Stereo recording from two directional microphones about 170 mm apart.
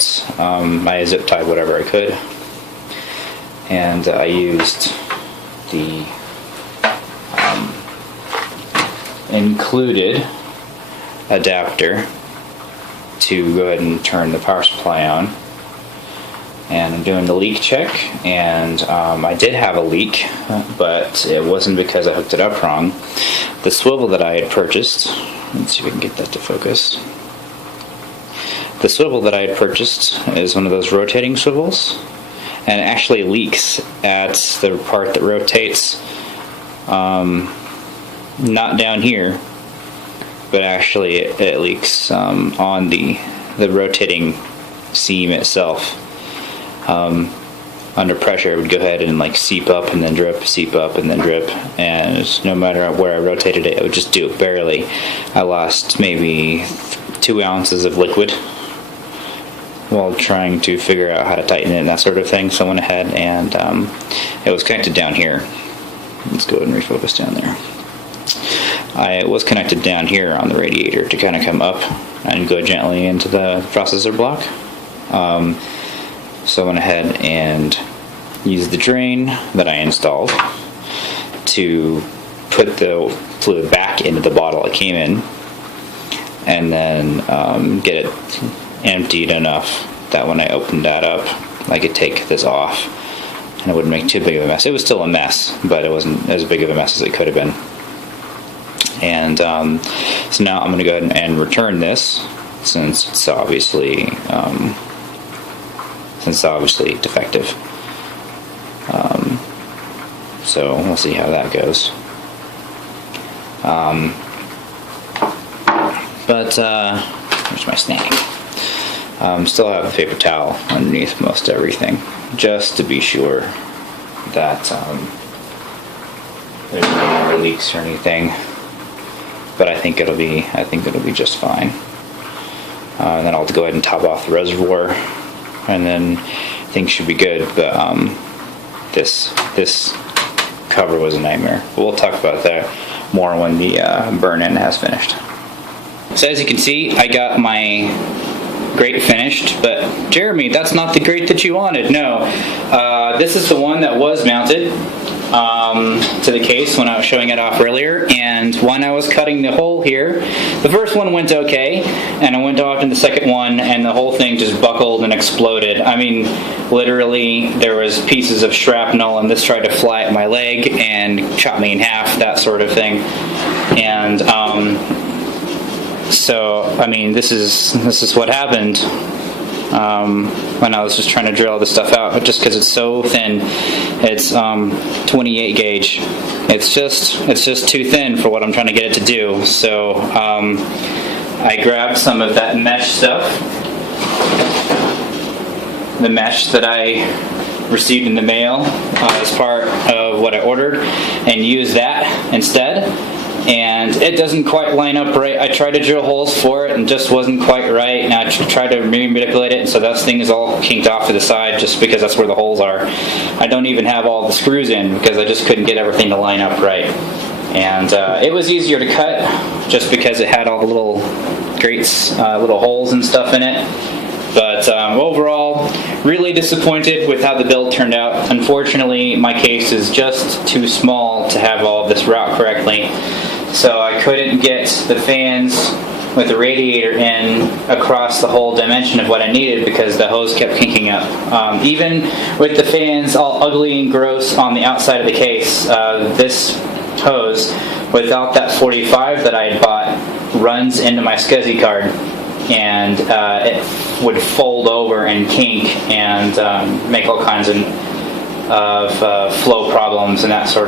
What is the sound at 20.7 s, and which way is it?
Speech, 30° left (ahead or behind).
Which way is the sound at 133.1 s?
40° left (ahead or behind).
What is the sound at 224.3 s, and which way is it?
Speech, 45° right (ahead or behind).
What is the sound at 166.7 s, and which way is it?
Speech, 40° right (ahead or behind).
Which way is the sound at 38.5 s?
40° left (ahead or behind).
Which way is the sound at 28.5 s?
40° left (ahead or behind).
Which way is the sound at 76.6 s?
45° left (ahead or behind).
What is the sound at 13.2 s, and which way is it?
Speech, 45° left (ahead or behind).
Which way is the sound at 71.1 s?
40° left (ahead or behind).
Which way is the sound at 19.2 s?
40° left (ahead or behind).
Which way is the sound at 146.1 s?
40° right (ahead or behind).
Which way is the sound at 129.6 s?
45° left (ahead or behind).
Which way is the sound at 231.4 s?
35° right (ahead or behind).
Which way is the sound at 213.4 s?
40° right (ahead or behind).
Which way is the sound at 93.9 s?
40° left (ahead or behind).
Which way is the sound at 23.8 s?
40° left (ahead or behind).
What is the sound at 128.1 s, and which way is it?
Speech, 40° left (ahead or behind).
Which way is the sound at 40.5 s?
40° left (ahead or behind).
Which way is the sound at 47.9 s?
40° left (ahead or behind).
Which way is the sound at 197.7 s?
40° right (ahead or behind).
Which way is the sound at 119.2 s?
45° left (ahead or behind).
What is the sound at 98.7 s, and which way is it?
Speech, 40° left (ahead or behind).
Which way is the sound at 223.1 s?
25° right (ahead or behind).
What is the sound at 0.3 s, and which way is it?
Speech, 45° left (ahead or behind).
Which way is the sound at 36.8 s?
35° left (ahead or behind).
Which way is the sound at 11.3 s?
50° left (ahead or behind).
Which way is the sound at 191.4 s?
45° right (ahead or behind).